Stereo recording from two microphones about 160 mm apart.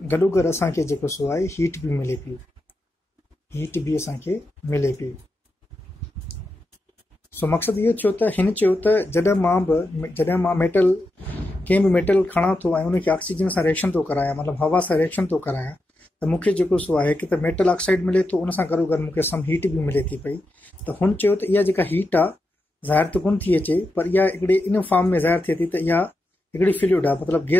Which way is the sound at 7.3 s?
15° left (ahead or behind).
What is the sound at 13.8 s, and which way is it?
Speech, 10° left (ahead or behind).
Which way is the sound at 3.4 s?
15° left (ahead or behind).